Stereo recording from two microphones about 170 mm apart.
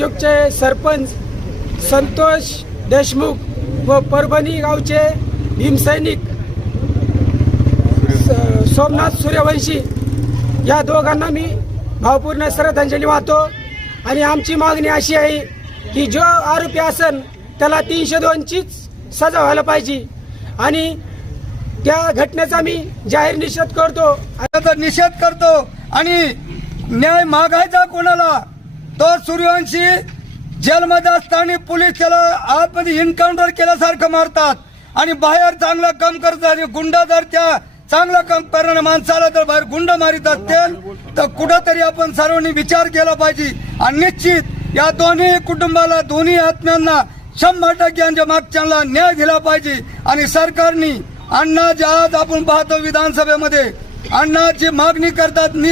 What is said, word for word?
चे सरपंच संतोष देशमुख व परभणी गावचे भीमसैनिक सोमनाथ सूर्यवंशी या दोघांना मी भावपूर्ण श्रद्धांजली वाहतो। आणि आमची मागणी अशी आहे की जो आरोपी असन त्याला तीनशे दोनचीच सजा व्हायला पाहिजे आणि त्या घटनेचा मी जाहीर निषेध करतो त्याचा निषेध करतो आणि न्याय मागायचा कोणाला तो सूर्यवंशी जेलमध्ये असताना पोलीस त्याला आतमध्ये एन्काउंटर केल्यासारखं मारतात आणि बाहेर चांगलं काम करतात। गुंडा जर त्या चांगलं काम करणाऱ्या माणसाला जर बाहेर गुंड मारित असतील तर कुठंतरी आपण सर्वांनी विचार केला पाहिजे आणि निश्चित या दोन्ही कुटुंबाला दोन्ही आत्म्यांना शंभर टक्के यांच्या मागच्यांना न्याय दिला पाहिजे। आणि सरकारने अण्णा जे आज आपण पाहतो विधानसभेमध्ये अण्णाची मागणी करतात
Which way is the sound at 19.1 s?
Centre (ahead or behind).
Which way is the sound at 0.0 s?
5° left (ahead or behind).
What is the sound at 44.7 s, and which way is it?
A man's voice, 30° left (ahead or behind).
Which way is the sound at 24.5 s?
35° left (ahead or behind).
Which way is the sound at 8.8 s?
5° left (ahead or behind).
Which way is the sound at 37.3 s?
35° left (ahead or behind).